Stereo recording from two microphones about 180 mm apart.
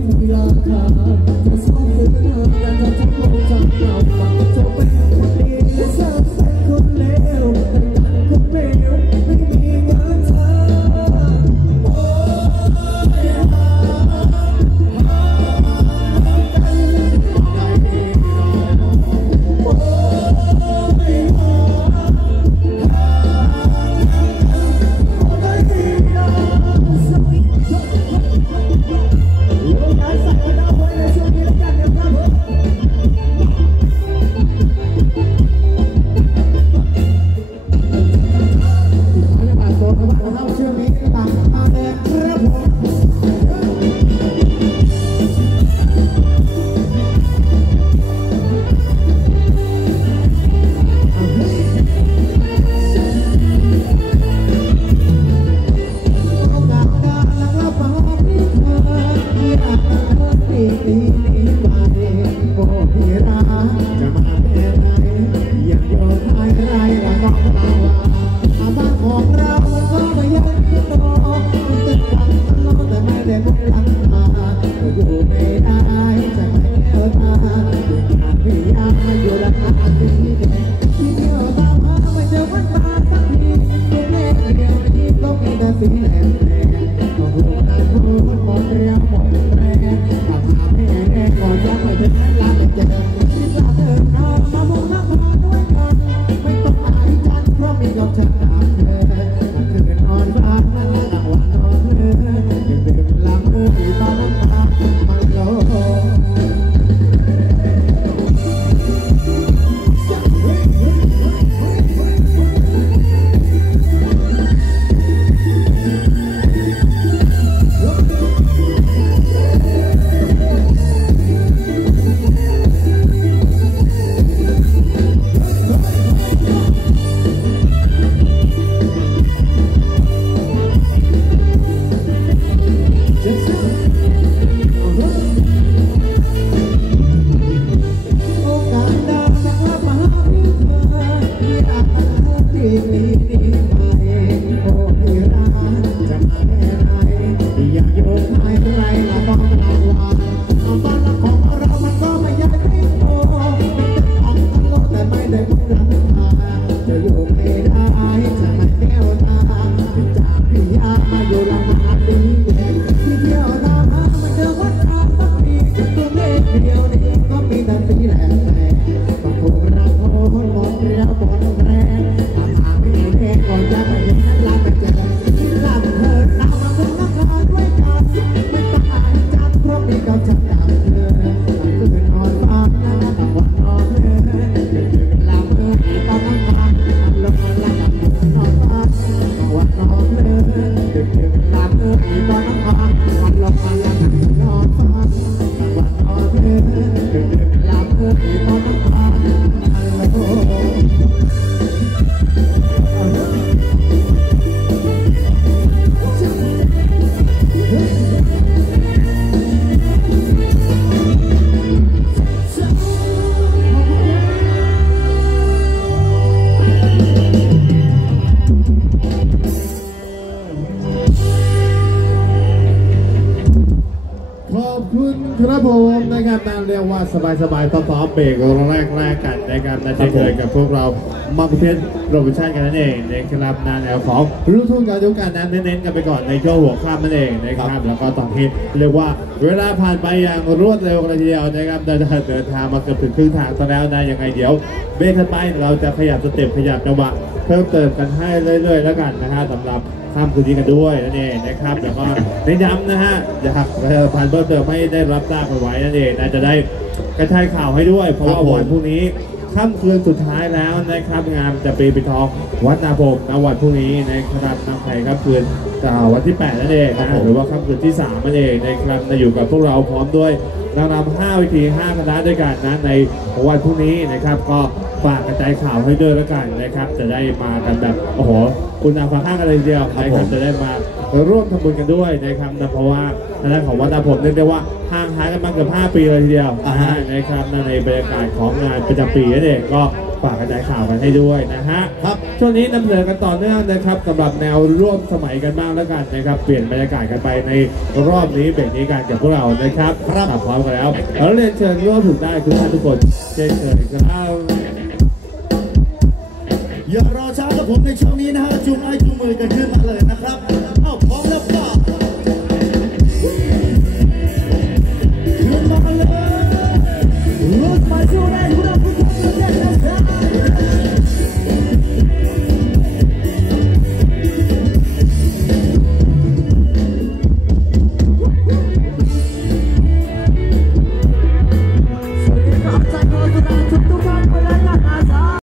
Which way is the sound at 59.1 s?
45° right (ahead or behind).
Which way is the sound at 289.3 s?
45° right (ahead or behind).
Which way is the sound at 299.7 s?
40° right (ahead or behind).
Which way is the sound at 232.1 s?
45° right (ahead or behind).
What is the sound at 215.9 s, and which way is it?
Music, 40° right (ahead or behind).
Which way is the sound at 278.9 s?
45° right (ahead or behind).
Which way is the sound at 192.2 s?
45° right (ahead or behind).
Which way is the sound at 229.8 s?
45° right (ahead or behind).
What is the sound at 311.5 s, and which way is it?
Music, 40° right (ahead or behind).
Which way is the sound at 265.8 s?
45° right (ahead or behind).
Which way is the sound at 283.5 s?
45° right (ahead or behind).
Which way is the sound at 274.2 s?
40° right (ahead or behind).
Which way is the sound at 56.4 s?
40° right (ahead or behind).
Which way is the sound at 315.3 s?
45° right (ahead or behind).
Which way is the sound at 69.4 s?
40° right (ahead or behind).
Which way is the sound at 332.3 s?
Centre (ahead or behind).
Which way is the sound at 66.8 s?
45° right (ahead or behind).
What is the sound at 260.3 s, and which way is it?
A man's voice, 45° right (ahead or behind).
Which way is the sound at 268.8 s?
40° right (ahead or behind).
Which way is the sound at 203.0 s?
40° right (ahead or behind).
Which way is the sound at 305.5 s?
40° right (ahead or behind).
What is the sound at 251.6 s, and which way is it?
A man's voice, 45° right (ahead or behind).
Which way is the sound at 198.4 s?
45° right (ahead or behind).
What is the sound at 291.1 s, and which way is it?
A man's voice, 45° right (ahead or behind).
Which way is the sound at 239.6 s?
45° right (ahead or behind).